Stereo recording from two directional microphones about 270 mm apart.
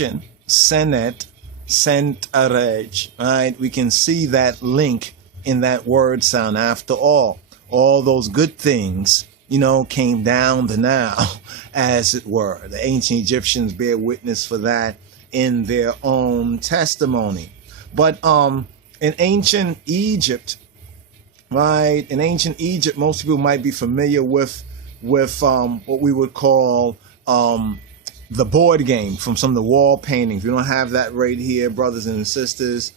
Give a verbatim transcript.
Senet Senterej, right? We can see that link in that word sound. After all, all those good things, you know, came down to now, as it were. The ancient Egyptians bear witness for that in their own testimony. But um, in ancient Egypt, right, in ancient Egypt, most people might be familiar with, with um, what we would call um, the board game from some of the wall paintings. We don't have that right here, brothers and sisters.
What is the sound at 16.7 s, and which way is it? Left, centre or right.
Speech, right.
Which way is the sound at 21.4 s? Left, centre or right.
Right.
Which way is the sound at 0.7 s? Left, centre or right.
Right.